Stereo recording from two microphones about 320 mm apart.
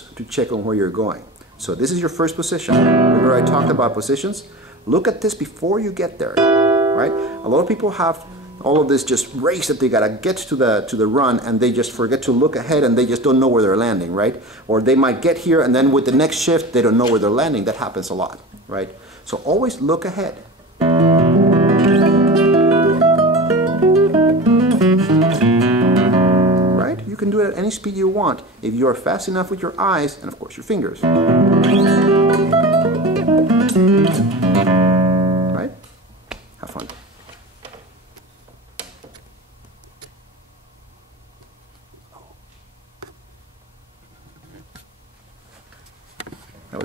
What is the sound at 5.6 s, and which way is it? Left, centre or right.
Speech, centre.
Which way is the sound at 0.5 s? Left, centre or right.
Centre.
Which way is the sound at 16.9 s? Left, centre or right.
Centre.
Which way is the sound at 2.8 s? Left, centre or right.
Centre.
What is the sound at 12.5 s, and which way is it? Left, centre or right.
Speech, centre.